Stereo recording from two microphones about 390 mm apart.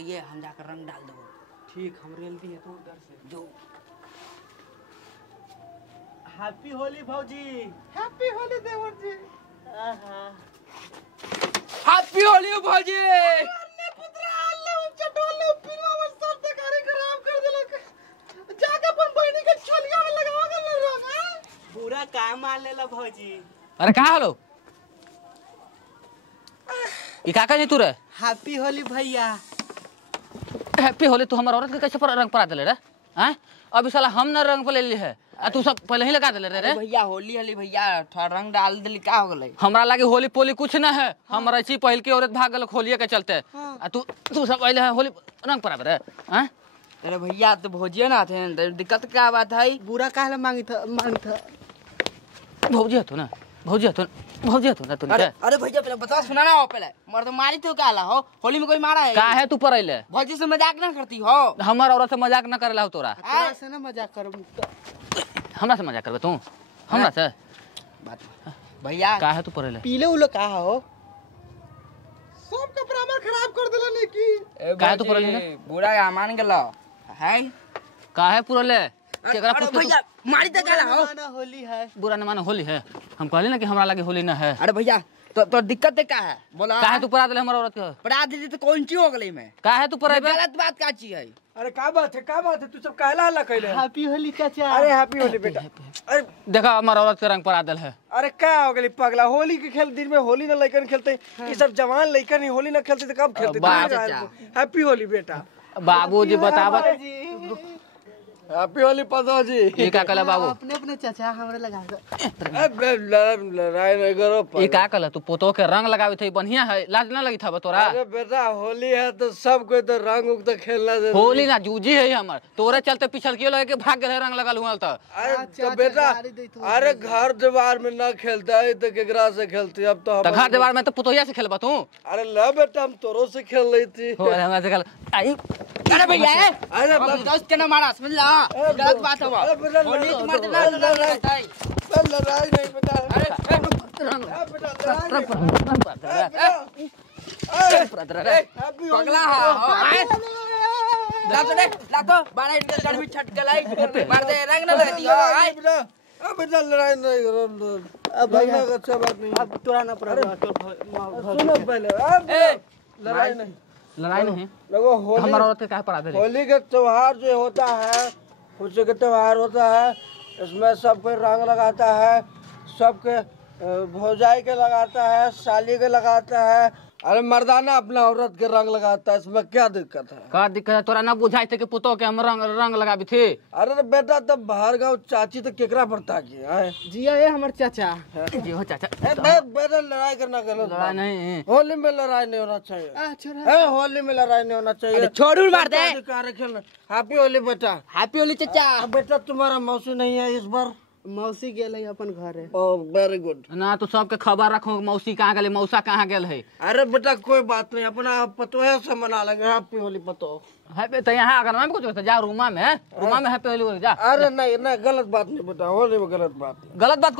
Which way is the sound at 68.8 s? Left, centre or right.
Right.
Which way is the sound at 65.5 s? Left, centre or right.
Centre.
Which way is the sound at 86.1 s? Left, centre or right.
Right.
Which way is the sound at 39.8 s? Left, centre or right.
Left.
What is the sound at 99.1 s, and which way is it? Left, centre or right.
A man's voice, left.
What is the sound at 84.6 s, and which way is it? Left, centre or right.
A man's voice, centre.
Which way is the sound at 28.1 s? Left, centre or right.
Right.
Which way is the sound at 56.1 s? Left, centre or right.
Right.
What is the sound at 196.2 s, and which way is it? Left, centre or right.
Speech, left.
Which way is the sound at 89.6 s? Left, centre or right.
Left.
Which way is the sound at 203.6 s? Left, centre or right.
Left.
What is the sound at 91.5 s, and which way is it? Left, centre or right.
Speech, left.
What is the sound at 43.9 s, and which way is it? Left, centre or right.
Speech, left.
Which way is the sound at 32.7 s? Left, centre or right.
Left.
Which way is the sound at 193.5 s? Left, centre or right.
Left.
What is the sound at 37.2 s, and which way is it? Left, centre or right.
A man's voice, right.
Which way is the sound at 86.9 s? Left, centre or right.
Left.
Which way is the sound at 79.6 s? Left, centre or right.
Right.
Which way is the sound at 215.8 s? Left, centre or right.
Left.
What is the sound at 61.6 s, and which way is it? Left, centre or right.
A man's voice, left.